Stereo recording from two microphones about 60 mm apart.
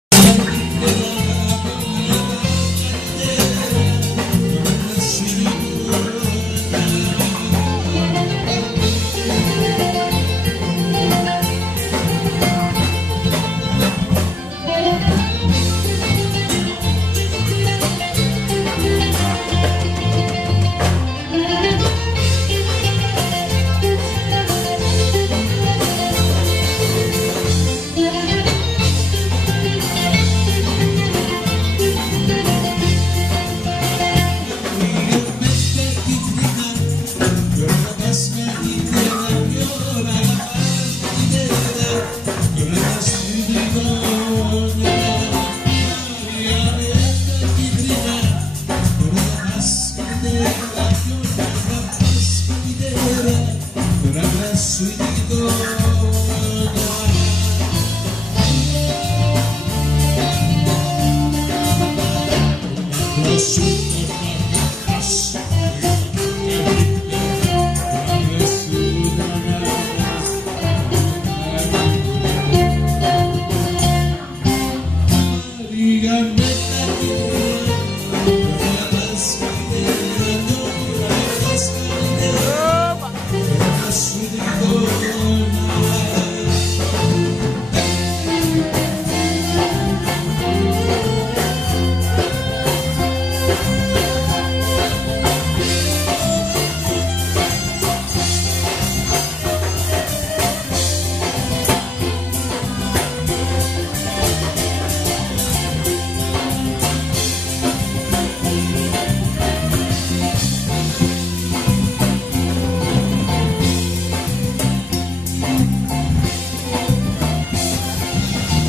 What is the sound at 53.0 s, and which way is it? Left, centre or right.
Music, centre.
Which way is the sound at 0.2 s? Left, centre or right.
Right.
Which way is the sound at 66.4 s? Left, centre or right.
Centre.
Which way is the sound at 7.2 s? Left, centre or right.
Right.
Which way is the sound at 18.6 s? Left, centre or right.
Centre.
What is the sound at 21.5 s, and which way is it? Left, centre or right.
Music, centre.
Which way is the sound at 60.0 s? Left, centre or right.
Centre.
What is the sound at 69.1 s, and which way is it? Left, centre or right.
Music, left.